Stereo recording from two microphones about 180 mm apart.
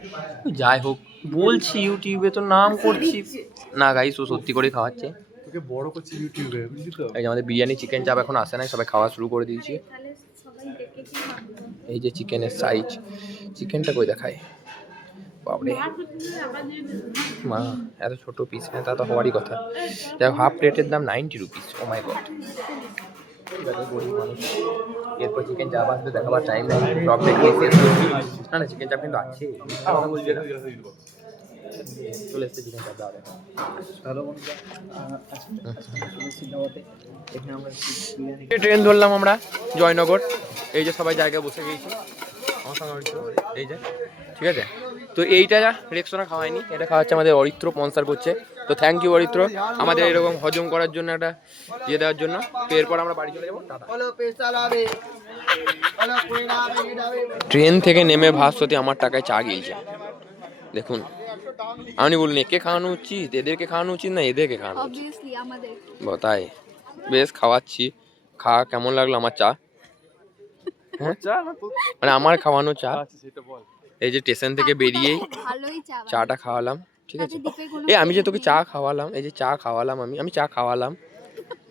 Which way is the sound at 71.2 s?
10° left (ahead or behind).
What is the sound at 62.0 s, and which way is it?
A man's voice, centre (ahead or behind).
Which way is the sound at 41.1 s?
15° left (ahead or behind).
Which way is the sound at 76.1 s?
5° right (ahead or behind).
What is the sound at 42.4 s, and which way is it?
Stir, 5° left (ahead or behind).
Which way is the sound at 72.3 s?
10° right (ahead or behind).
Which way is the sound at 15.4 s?
5° right (ahead or behind).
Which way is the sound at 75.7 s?
20° right (ahead or behind).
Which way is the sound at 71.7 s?
20° right (ahead or behind).